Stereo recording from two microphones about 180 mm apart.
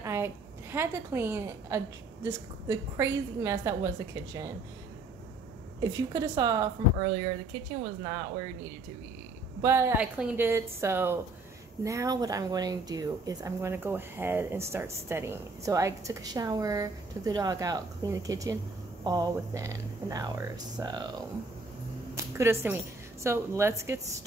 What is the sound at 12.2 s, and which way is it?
Speech, 20° right (ahead or behind).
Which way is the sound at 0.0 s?
15° right (ahead or behind).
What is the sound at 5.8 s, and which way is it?
A woman's voice, 20° right (ahead or behind).